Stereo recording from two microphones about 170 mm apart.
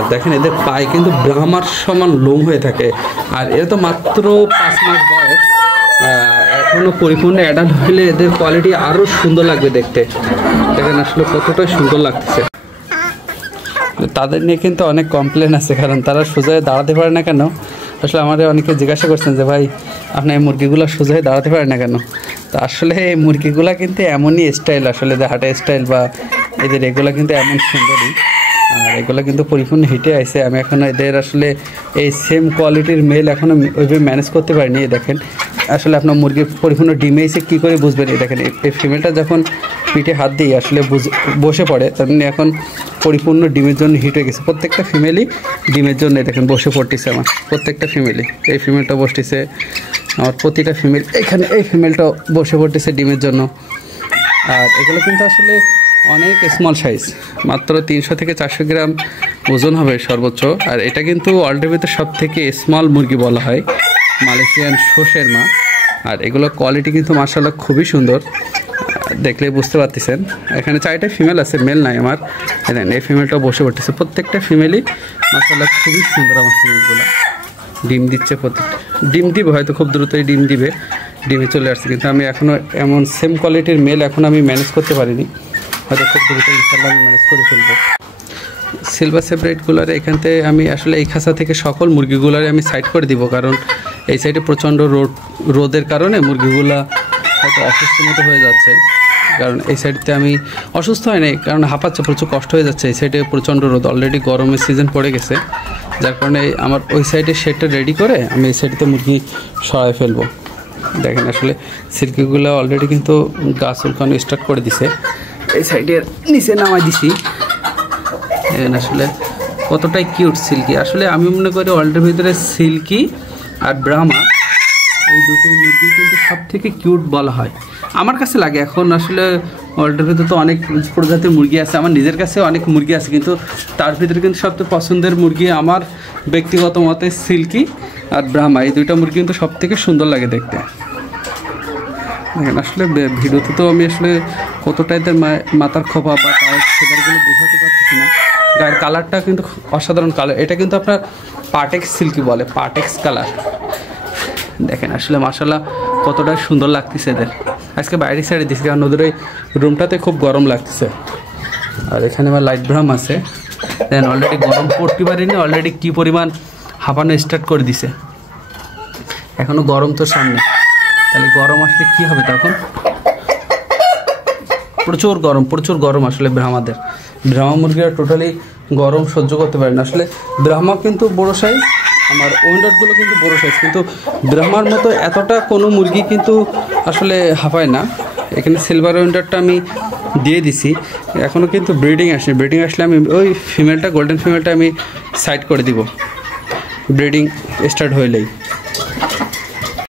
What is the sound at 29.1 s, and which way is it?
Speech, 10° right (ahead or behind).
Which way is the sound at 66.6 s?
15° right (ahead or behind).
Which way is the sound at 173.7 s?
25° right (ahead or behind).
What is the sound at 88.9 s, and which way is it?
Speech, centre (ahead or behind).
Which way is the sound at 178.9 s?
25° right (ahead or behind).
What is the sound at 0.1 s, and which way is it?
Speech, 10° right (ahead or behind).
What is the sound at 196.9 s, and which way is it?
Speech, 5° right (ahead or behind).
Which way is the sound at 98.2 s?
5° left (ahead or behind).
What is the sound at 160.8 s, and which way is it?
Speech, 25° right (ahead or behind).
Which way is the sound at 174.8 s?
5° right (ahead or behind).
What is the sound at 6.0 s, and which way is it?
Speech, centre (ahead or behind).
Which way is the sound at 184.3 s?
5° right (ahead or behind).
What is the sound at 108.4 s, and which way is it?
Speech, 30° right (ahead or behind).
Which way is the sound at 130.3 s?
15° right (ahead or behind).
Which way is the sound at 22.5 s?
Centre (ahead or behind).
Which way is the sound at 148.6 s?
10° right (ahead or behind).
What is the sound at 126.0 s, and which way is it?
Speech, 5° right (ahead or behind).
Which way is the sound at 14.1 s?
5° right (ahead or behind).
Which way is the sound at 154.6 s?
5° right (ahead or behind).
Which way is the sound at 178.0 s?
10° right (ahead or behind).